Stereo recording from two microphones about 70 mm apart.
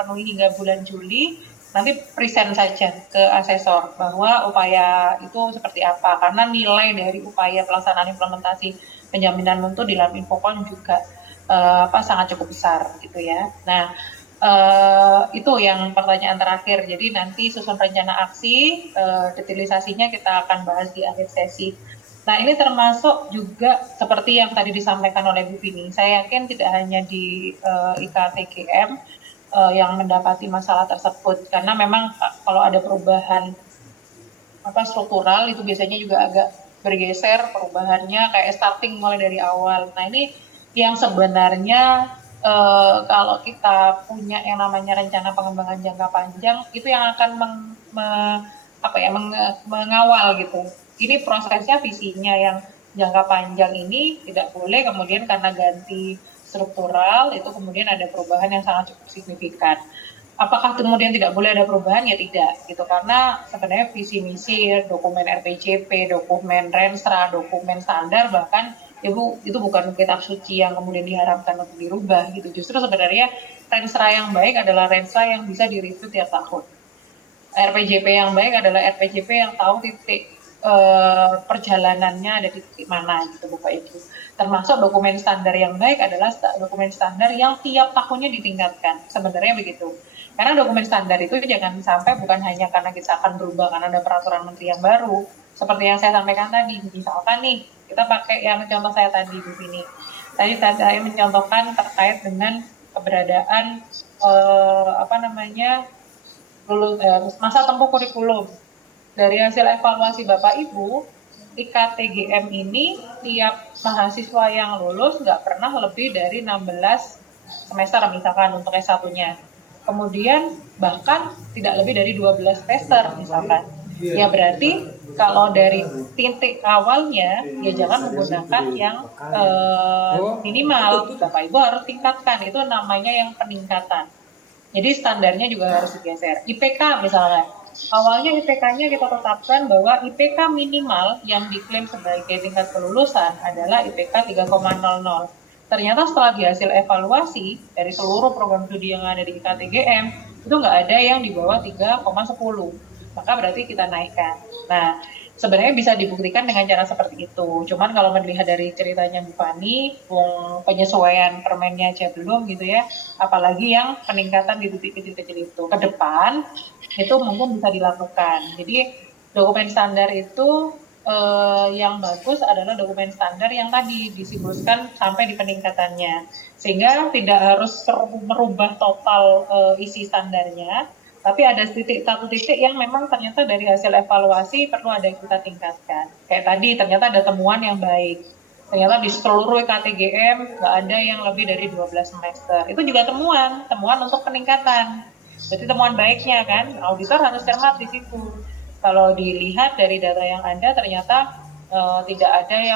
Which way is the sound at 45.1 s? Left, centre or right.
Right.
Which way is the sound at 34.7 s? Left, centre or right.
Right.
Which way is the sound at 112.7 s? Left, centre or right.
Right.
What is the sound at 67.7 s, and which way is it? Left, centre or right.
Speech, right.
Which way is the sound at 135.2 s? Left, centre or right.
Right.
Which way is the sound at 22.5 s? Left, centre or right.
Right.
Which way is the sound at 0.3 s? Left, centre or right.
Right.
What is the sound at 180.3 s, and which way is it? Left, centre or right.
A woman's voice, right.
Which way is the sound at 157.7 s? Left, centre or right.
Right.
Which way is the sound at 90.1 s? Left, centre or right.
Right.